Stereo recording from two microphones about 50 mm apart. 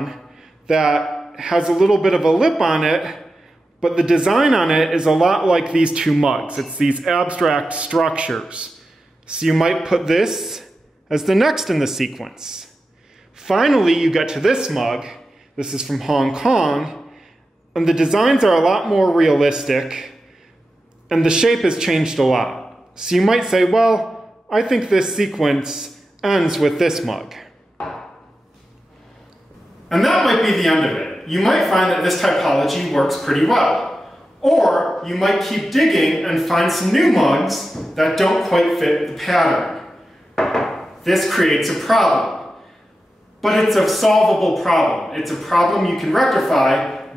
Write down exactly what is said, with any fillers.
that has a little bit of a lip on it, but the design on it is a lot like these two mugs. It's these abstract structures. So you might put this as the next in the sequence. Finally, you get to this mug. This is from Hong Kong, and the designs are a lot more realistic, and the shape has changed a lot. So you might say, well, I think this sequence ends with this mug. And that might be the end of it. You might find that this typology works pretty well. Or you might keep digging and find some new mugs that don't quite fit the pattern. This creates a problem. But it's a solvable problem. It's a problem you can rectify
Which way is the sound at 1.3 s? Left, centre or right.
Centre.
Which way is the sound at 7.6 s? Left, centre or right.
Right.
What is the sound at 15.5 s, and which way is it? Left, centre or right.
A man's voice, centre.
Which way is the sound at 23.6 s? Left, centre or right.
Centre.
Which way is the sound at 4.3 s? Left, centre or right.
Centre.